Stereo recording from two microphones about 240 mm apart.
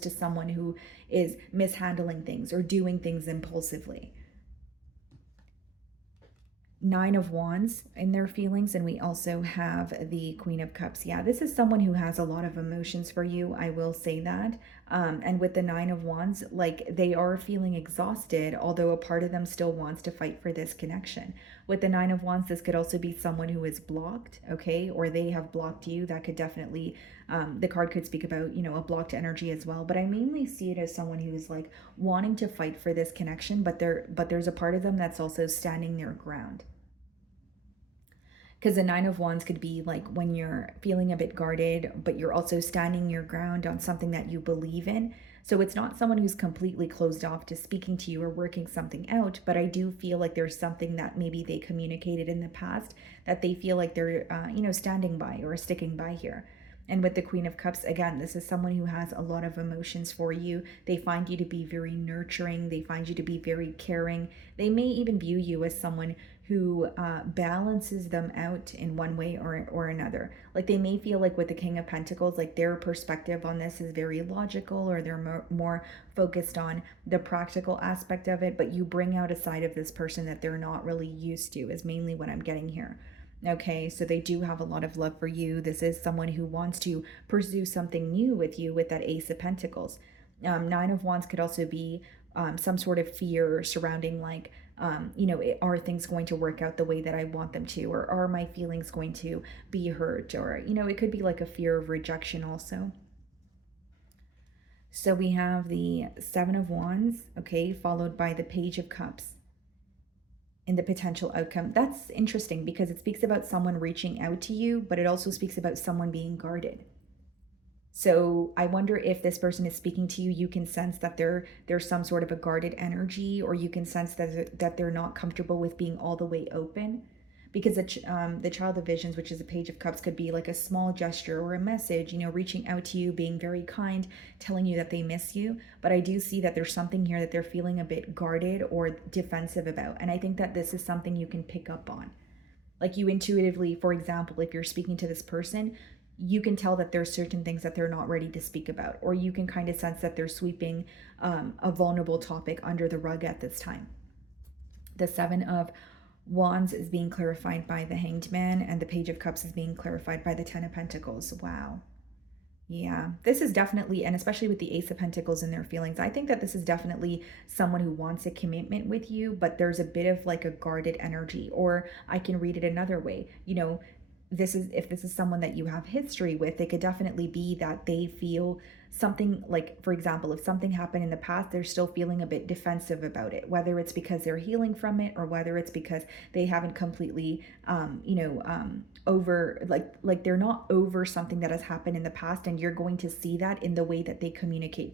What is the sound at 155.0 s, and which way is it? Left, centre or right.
Speech, right.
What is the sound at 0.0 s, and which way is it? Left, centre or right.
Speech, right.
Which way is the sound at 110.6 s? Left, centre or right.
Right.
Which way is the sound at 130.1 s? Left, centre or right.
Right.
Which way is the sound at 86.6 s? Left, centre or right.
Right.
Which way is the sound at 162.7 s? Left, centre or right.
Right.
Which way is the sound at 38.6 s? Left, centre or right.
Right.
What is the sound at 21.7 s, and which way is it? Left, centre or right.
Speech, right.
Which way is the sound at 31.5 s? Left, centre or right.
Right.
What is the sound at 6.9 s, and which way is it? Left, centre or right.
Speech, right.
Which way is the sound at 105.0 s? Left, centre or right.
Right.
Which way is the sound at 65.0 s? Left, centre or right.
Right.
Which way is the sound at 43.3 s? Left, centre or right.
Right.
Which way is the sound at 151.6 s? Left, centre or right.
Right.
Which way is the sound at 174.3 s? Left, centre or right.
Right.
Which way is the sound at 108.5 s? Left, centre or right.
Right.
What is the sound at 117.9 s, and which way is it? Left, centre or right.
Speech, right.